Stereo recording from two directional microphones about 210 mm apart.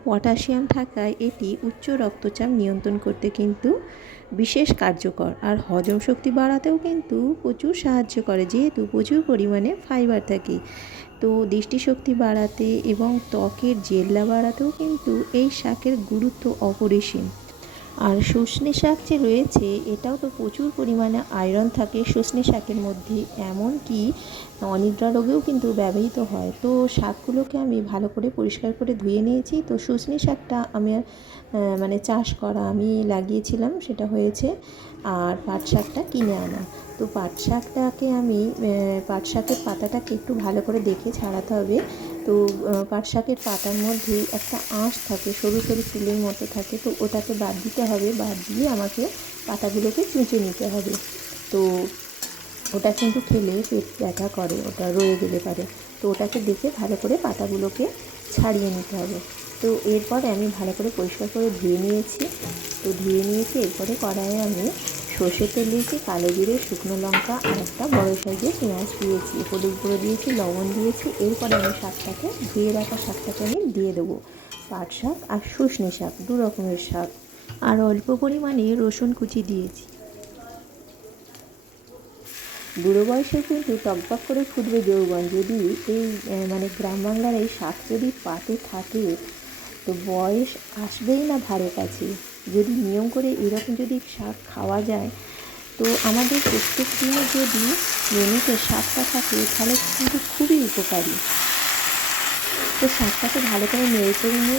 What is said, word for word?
Potassium থাকায় এটি উচ্চ রক্তচাপ নিয়ন্ত্রণ করতে কিন্তু বিশেষ কার্যকর, আর হজম শক্তি বাড়াতেও কিন্তু প্রচুর সাহায্য করে, যেহেতু প্রচুর পরিমাণে ফাইবার থাকে। তো দৃষ্টিশক্তি বাড়াতে এবং ত্বকের জেল্লা বাড়াতেও কিন্তু এই শাকের গুরুত্ব অপরিসীম। আর সজনে শাক যে রয়েছে এটাও তো প্রচুর পরিমাণে আয়রন থাকে সজনে শাকের মধ্যে, এমনকি অনিদ্রা রোগেও কিন্তু ব্যবহৃত হয়। তো শাকগুলোকে আমি ভালো করে পরিষ্কার করে ধুয়ে নিয়েছি। তো সজনে শাকটা আমি মানে চাষ করা আমি লাগিয়েছিলাম, সেটা হয়েছে। আর পাট শাকটা কিনে আনা। তো পাট শাকটাকে আমি পাট শাকের পাতাটাকে একটু ভালো করে দেখে ছাড়াতে হবে। তো পাট শাকের পাতার মধ্যে একটা আঁশ থাকে, সরু সরু চুলের মতো থাকে, তো ওটাকে বাদ দিতে হবে। বাদ দিয়ে আমাকে পাতাগুলোকে চুঁচে নিতে হবে। তো ওটা কিন্তু খেলে পেট ব্যথা করে, ওটা রয়ে গেলে পারে। তো ওটাকে দেখে ভালো করে পাতাগুলোকে ছাড়িয়ে নিতে হবে। তো এরপরে আমি ভালো করে পরিষ্কার করে ধুয়ে নিয়েছি। তো ধুয়ে নিয়েছি এরপরে কড়াইয়ে আমি সর্ষের তেল দিয়েছি, কালো জিরে, শুকনো লঙ্কা আর একটা বড়ো সাইজের পেঁয়াজ দিয়েছি, হলুদ গুঁড়ো দিয়েছি, লবণ দিয়েছি। এরপরে আমি শাকটাকে ধুয়ে রাখা শাকটাকে আমি দিয়ে দেবো। পাট শাক আর সজনে শাক দু রকমের শাক। আর অল্প পরিমাণে রসুন কুচি দিয়েছি। বুড়ো বয়সে কিন্তু টকবক করে ফুটবে যৌবন। যদি এই মানে গ্রাম বাংলার এই শাক যদি পাতে থাকে তো বয়স আসবেই না ধারে কাছে। যদি নিয়ম করে এরকম যদি শাক খাওয়া যায়, তো আমাদের প্রত্যেক দিনে যদি মেনুতে শাকটা থাকে তাহলে কিন্তু খুবই উপকারী। তো শাকটাকে ভালো করে নেড়ে চেড়ে নিয়ে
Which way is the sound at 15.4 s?
45° right (ahead or behind).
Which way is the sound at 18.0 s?
30° right (ahead or behind).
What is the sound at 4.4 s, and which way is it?
Speech, 45° right (ahead or behind).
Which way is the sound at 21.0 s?
30° right (ahead or behind).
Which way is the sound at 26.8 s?
25° right (ahead or behind).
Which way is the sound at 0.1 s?
45° right (ahead or behind).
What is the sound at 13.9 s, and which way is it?
Speech, 45° right (ahead or behind).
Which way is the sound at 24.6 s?
20° right (ahead or behind).